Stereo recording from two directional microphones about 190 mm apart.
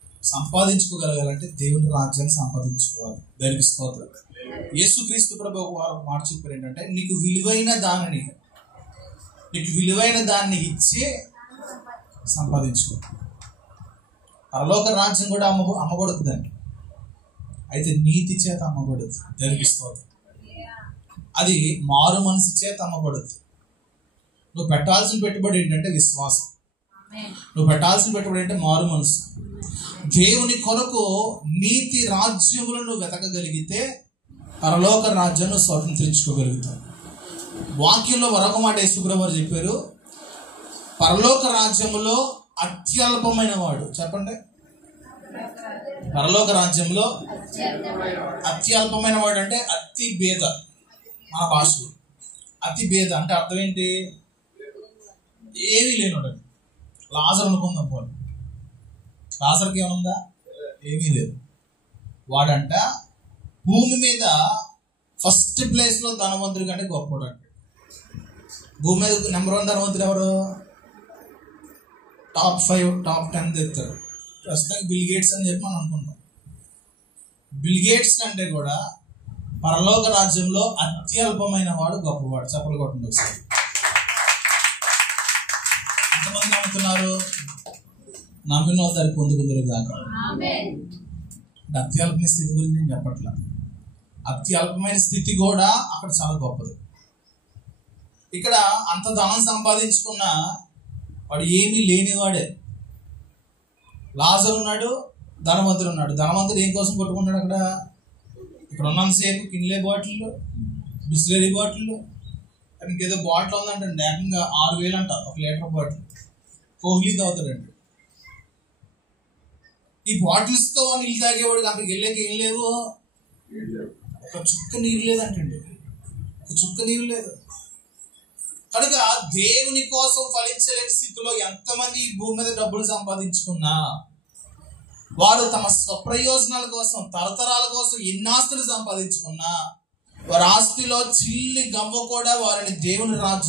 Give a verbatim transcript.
సంపాదించుకోగలగాలంటే దేవుని రాజ్యాన్ని సంపాదించుకోవాలి. దానికి స్తోత్రం. యేసుక్రీస్తు ప్రభు వారు మాట చెప్పారు ఏంటంటే, నీకు విలువైన దానిని నీకు విలువైన దాన్ని ఇచ్చే సంపాదించుకో. పరలోక రాజ్యం కూడా అమ్మ అమ్మబడుతుందండి. అయితే నీతి చేత అమ్మబడుతుంది. దానికి స్తోత్రం. అది మారు మనసు చేత అమ్మబడుతుంది. నువ్వు పెట్టాల్సిన పెట్టుబడి ఏంటంటే విశ్వాసం. నువ్వు పెట్టాల్సిన పెట్టుబడి అంటే మారు మనసు. దేవుని కొరకు నీతి రాజ్యములను వెతకగలిగితే పరలోక రాజ్యాన్ని స్వతంత్రించుకోగలుగుతావు. వాక్యంలో మరొక మాట యేసుప్రభువారు చెప్పారు, పరలోక రాజ్యములో అత్యల్పమైన వాడు, చెప్పండి, పరలోక రాజ్యంలో అత్యల్పమైన వాడు అంటే అతి భేద. మన భాషలో అతి భేద అంటే అర్థం ఏంటి? ఏమీ లేనుడు. లాజర్ అనుకుందాం, పోను లాజర్కి ఏముందా? ఏమీ లేదు. వాడంట భూమి మీద ఫస్ట్ ప్లేస్లో ధనవంతుడి కంటే గొప్పవాడు అంట. భూమి మీద నెంబర్ వన్ ధనవంతుడు ఎవరు? టాప్ ఫైవ్ టాప్ టెన్ తెస్తారు. ప్రస్తుతానికి బిల్ గేట్స్ అని చెప్పి మనం అనుకుంటాం. బిల్ గేట్స్ కంటే కూడా పరలోక రాజ్యంలో అత్యల్పమైన వాడు గొప్పవాడు. చెప్పలు కొట్టండి ఒకసారి. ఎంతమంది నమ్ముతున్నారు? నమ్మిన వాళ్ళు దాన్ని పొందుకుందరు కాక. అత్యల్పమైన స్థితి గురించి నేను చెప్పట్లా. అత్యల్పమైన స్థితి కూడా అక్కడ చాలా గొప్పది. ఇక్కడ అంత ధనం సంపాదించుకున్న వాడు ఏమీ లేనివాడే. లాజరు ఉన్నాడు, ధనవంతుడు ఉన్నాడు. ధనవంతుడు ఏం కోసం కొట్టుకుంటాడు? అక్కడ ఇక్కడ ఉన్నంతసేపు కిన్లే బాటిళ్ళు, బిస్లరీ బాటిళ్ళు, ఇంకేదో బాటిల్ ఉందంటే ఏకంగా ఆరు వేలు అంట ఒక లీటర్ బాటిల్. కోహ్లీ తాగుతాడండి. ఈ బాటిల్స్తో నీళ్ళు తాగేవాడికి అక్కడికి వెళ్ళాక ఏం లేవు, ఒక చుక్క నీళ్ళు లేదంటండి, ఒక చుక్క నీళ్ళు లేదు. కనుక దేవుని కోసం ఫలించలేని స్థితిలో ఎంతమంది ఈ భూమి మీద డబ్బులు సంపాదించుకున్నా వారు తమ స్వప్రయోజనాల కోసం, తరతరాల కోసం ఎన్ని ఆస్తులు సంపాదించుకున్నా వారి ఆస్తిలో చిల్లి గవ్వ కూడా వారిని దేవుని రాజ్యం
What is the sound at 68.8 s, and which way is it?
A man's voice, 25° right (ahead or behind).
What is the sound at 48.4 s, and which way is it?
A man's voice, 25° right (ahead or behind).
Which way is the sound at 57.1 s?
25° right (ahead or behind).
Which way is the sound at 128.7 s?
25° right (ahead or behind).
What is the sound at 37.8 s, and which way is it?
A man's voice, 25° right (ahead or behind).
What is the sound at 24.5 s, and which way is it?
A man's voice, 25° right (ahead or behind).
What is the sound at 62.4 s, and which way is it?
A man's voice, 30° right (ahead or behind).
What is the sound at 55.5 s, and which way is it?
A man's voice, 30° right (ahead or behind).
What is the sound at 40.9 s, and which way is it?
A man's voice, 25° right (ahead or behind).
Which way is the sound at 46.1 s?
30° right (ahead or behind).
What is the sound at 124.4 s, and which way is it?
A man's voice, 30° right (ahead or behind).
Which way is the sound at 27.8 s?
25° right (ahead or behind).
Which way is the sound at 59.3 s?
25° right (ahead or behind).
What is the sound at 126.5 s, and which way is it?
A man's voice, 30° right (ahead or behind).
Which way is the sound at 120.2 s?
25° right (ahead or behind).